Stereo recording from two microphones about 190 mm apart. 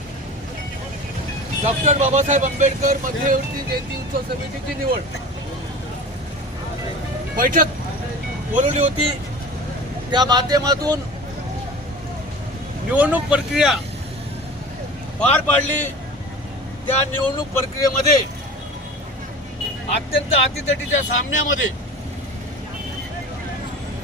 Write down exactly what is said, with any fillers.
Doctor Babasaheb Ambedkar मध्यवर्ती जयंती उत्सव समितीची निवड बैठक बोलवली होती. त्या माध्यमातून निवडणूक प्रक्रिया पार पाडली. त्या निवडणूक प्रक्रियेमध्ये अत्यंत अतितटीच्या सामन्यामध्ये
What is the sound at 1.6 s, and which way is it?
Speech, 35° right (ahead or behind).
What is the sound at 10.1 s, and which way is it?
Speech, 20° right (ahead or behind).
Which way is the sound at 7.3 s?
45° right (ahead or behind).